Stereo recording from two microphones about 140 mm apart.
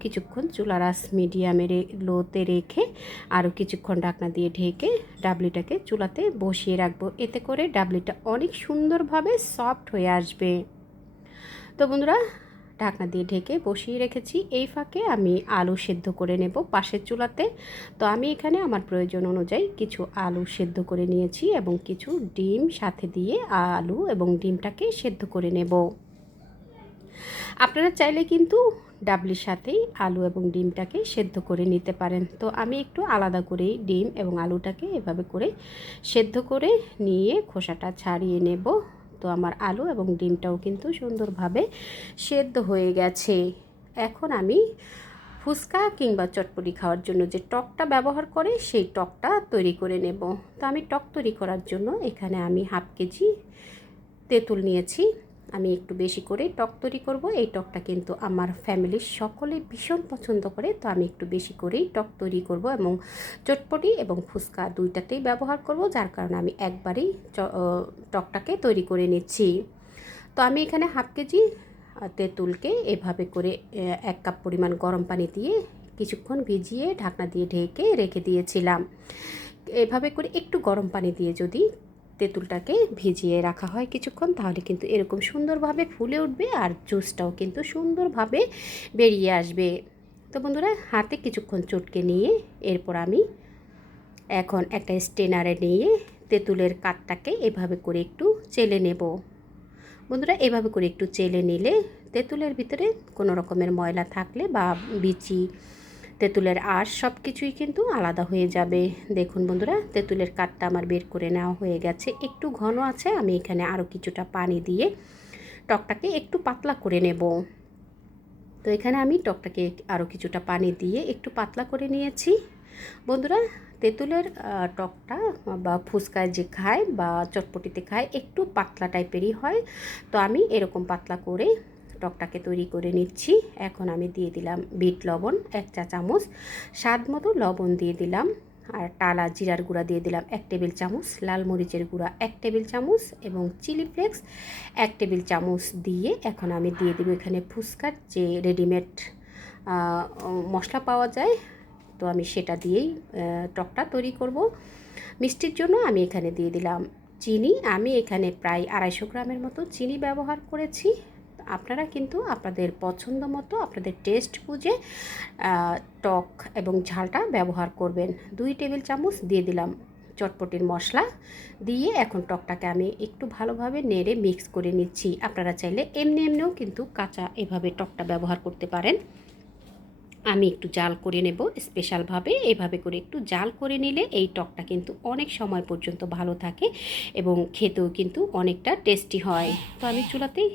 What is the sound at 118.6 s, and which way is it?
A woman's voice, 10° left (ahead or behind).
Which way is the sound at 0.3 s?
5° left (ahead or behind).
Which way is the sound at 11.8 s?
5° left (ahead or behind).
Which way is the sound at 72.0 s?
20° left (ahead or behind).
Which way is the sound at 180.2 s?
5° left (ahead or behind).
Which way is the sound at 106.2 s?
5° left (ahead or behind).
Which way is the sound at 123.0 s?
5° left (ahead or behind).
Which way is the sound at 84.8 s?
10° left (ahead or behind).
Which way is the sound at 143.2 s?
15° left (ahead or behind).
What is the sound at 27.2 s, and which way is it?
A woman's voice, 10° left (ahead or behind).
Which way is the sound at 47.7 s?
15° left (ahead or behind).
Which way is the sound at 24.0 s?
5° left (ahead or behind).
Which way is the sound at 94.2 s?
15° left (ahead or behind).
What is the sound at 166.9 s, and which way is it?
A woman's voice, 15° left (ahead or behind).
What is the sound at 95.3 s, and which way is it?
A woman's voice, 10° left (ahead or behind).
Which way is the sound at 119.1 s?
10° left (ahead or behind).